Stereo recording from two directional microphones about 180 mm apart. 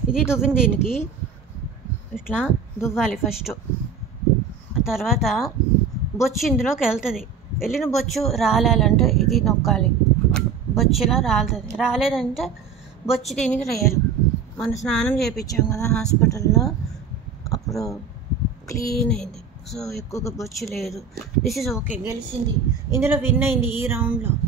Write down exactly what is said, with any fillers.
ఇది దువ్విన దీనికి ఇట్లా దువ్వాలి ఫస్ట్. ఆ తర్వాత బొచ్చు ఇందులోకి వెళ్తుంది. వెళ్ళిన బొచ్చు రాలాలంటే ఇది నొక్కాలి, బొచ్చులా రాలుతుంది. రాలేదంటే బొచ్చు దీనికి రేయరు. మనం స్నానం చేయించాం కదా హాస్పిటల్లో, అప్పుడు క్లీన్ అయింది. సో ఎక్కువగా బొచ్చు లేదు. దిస్ ఈజ్ ఓకే, గెలిచింది. ఇందులో విన్ అయింది ఈ రౌండ్లో.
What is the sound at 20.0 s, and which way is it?
Speech, 15° left (ahead or behind).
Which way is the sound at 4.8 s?
Centre (ahead or behind).